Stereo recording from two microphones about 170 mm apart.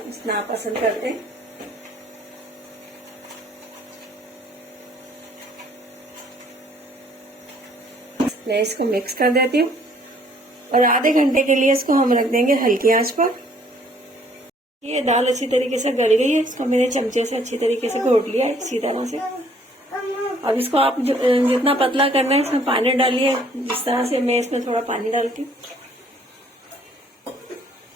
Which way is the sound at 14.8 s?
40° right (ahead or behind).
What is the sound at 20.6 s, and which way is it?
A woman's voice, 35° right (ahead or behind).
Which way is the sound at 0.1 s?
70° right (ahead or behind).